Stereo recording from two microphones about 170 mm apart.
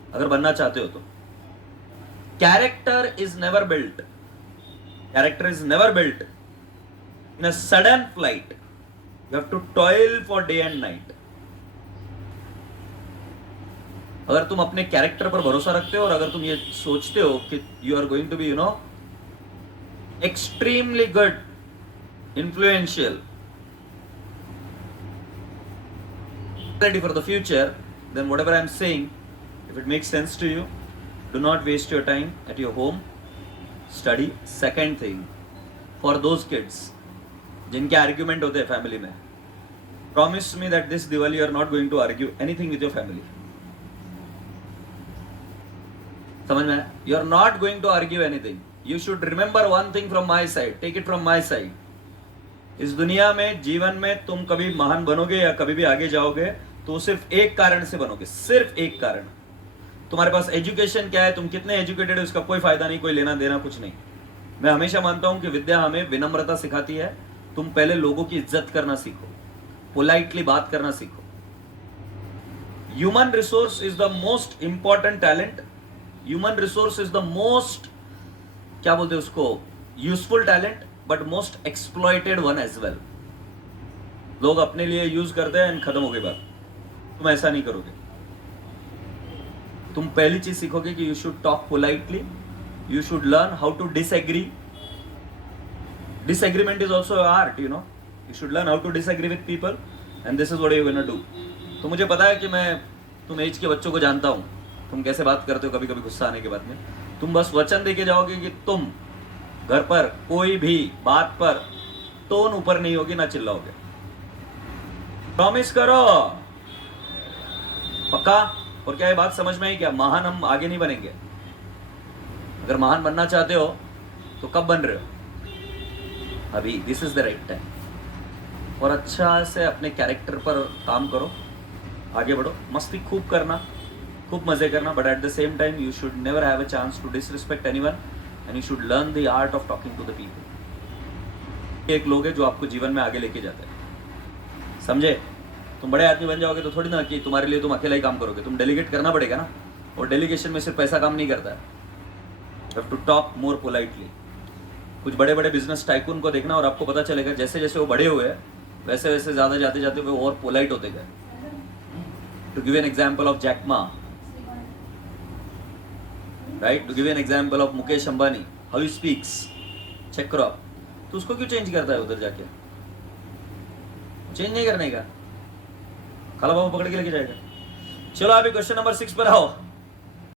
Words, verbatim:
अगर बनना चाहते हो तो। Character is never built character is never built in a sudden flight. You have to toil for day and night. अगर तुम अपने कैरेक्टर पर भरोसा रखते हो और अगर तुम ये सोचते हो कि you are going to be you know extremely good, influential, ready for the future, then whatever I am saying, if it makes sense to you, do not waste your time at your home. Study. Second thing, for those kids जिनके argument होते हैं family में, promise me that this Diwali you are not going to argue anything with your family. समझ में? You are not going to argue anything. You should remember one thing from my side. Take it from my side. इस दुनिया में, जीवन में तुम कभी महान बनोगे या कभी भी आगे जाओगे तो सिर्फ एक कारण से बनोगे, सिर्फ एक कारण. तुम्हारे पास एजुकेशन क्या है, तुम कितने एजुकेटेड है, उसका कोई फायदा नहीं, कोई लेना देना कुछ नहीं. मैं हमेशा मानता हूं कि विद्या हमें विनम्रता सिखाती है. तुम पहले लोगों की इज्जत करना सीखो, पोलाइटली बात करना सीखो. Human resource is the most important talent. Human resource is the most, क्या बोलते हैं उसको, useful talent, but most exploited one as well. लोग अपने लिए यूज करते हैं एंड खत्म हो गई बात. तुम ऐसा नहीं करोगे. तुम पहली चीज सीखोगे कि you should talk politely, you should learn how to disagree. Disagreement is also art, you know. You should learn how to disagree with people and this is what you gonna do. तो मुझे पता है कि मैं तुम as के बच्चों को जानता हूं, तुम कैसे बात करते हो कभी कभी गुस्सा आने के बाद में. तुम बस वचन देके जाओगे कि तुम घर पर कोई भी बात पर टोन ऊपर नहीं होगी, ना चिल्लाओगे. प्रॉमिस करो, पक्का. और क्या ये बात समझ में आई क्या? महान हम आगे नहीं बनेंगे. अगर महान बनना चाहते हो तो कब बन रहे हो? अभी. This is the right time. और अच्छा से अपने कैरेक्टर पर काम करो, आगे बढ़ो. मस्ती खूब करना, खूब मजे करना, but at the same time you should never have a chance to disrespect anyone and you should learn the art of talking to the people. एक लोग हैं जो आपको जीवन में आगे लेके जाते हैं, समझे? तुम बड़े आदमी बन जाओगे तो थोड़ी ना कि तुम्हारे लिए तुम अकेला ही काम करोगे. तुम डेलीगेट करना पड़ेगा ना. और डेलीगेशन में सिर्फ पैसा काम नहीं करता है. You have to talk more politely. कुछ बड़े बड़े बिजनेस टाइकून को देखना और आपको पता चलेगा जैसे जैसे वो बड़े हुए वैसे वैसे ज़्यादा जाते जाते वो और पोलाइट होते गए. To give an example of Jack Ma, right? To give an example of Mukesh Ambani, how he speaks, check करो आप. तो उसको क्यों चेंज करता है उधर जाके? चेंज नहीं करने का, काला बाबू पकड़ के लेके जाएगा. चलो अभी क्वेश्चन नंबर सिक्स पर आओ.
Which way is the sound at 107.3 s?
35° right (ahead or behind).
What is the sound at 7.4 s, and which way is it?
Speech, 35° right (ahead or behind).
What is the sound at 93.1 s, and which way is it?
Speech, 35° right (ahead or behind).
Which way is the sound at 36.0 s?
35° right (ahead or behind).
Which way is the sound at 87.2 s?
35° right (ahead or behind).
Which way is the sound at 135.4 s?
35° right (ahead or behind).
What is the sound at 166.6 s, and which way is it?
Speech, 40° right (ahead or behind).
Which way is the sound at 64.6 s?
35° right (ahead or behind).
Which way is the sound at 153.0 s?
35° right (ahead or behind).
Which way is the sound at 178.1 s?
40° right (ahead or behind).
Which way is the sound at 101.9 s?
30° right (ahead or behind).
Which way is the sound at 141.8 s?
35° right (ahead or behind).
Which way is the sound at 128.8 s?
35° right (ahead or behind).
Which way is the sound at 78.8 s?
35° right (ahead or behind).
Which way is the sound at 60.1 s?
35° right (ahead or behind).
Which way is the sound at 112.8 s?
35° right (ahead or behind).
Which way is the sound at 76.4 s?
35° right (ahead or behind).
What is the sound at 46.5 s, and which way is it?
Speech, 35° right (ahead or behind).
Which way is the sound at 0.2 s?
35° right (ahead or behind).